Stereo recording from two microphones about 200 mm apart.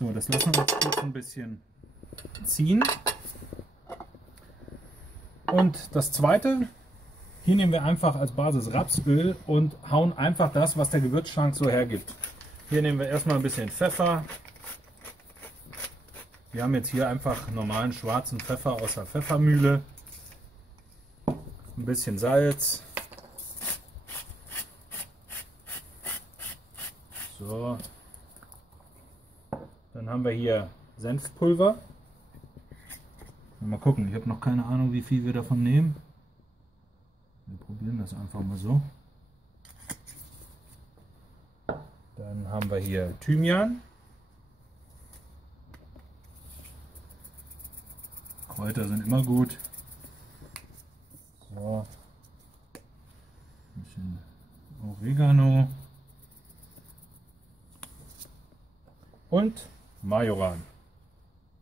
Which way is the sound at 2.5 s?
5° left (ahead or behind).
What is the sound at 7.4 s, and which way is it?
Speech, 25° left (ahead or behind).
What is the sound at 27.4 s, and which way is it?
Speech, 5° left (ahead or behind).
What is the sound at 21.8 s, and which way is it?
Speech, centre (ahead or behind).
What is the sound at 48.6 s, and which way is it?
Speech, 5° right (ahead or behind).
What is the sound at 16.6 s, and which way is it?
Speech, 5° right (ahead or behind).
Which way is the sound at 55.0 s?
Centre (ahead or behind).